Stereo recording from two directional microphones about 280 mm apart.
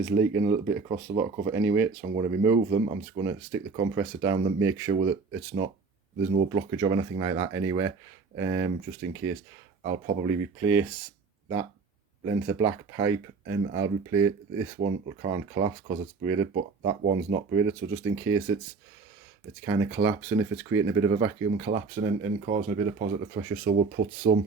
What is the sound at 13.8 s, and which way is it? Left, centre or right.
Speech, right.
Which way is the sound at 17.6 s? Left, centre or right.
Right.